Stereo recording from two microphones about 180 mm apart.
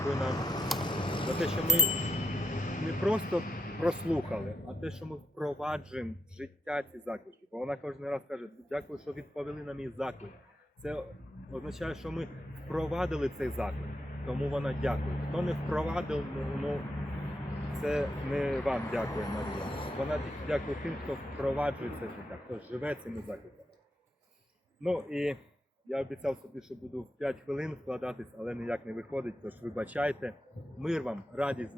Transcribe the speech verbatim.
нам за те, що ми не просто прослухали, а те, що ми впроваджуємо в життя ці заклики. Бо вона кожен раз каже, дякую, що відповіли на мій заклик. Це означає, що ми впровадили цей заклик, тому вона дякує. Хто не впровадив, ну, це не вам дякує, Марія. Вона дякує тим, хто впроваджує це життя, хто живе цими закликами. Ну і я обіцяв собі, що буду в п'ять хвилин вкладатись, але ніяк не виходить, тож вибачайте. Мир вам, радість.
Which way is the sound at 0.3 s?
20° left (ahead or behind).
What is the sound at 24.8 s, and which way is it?
A man's voice, centre (ahead or behind).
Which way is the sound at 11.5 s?
Centre (ahead or behind).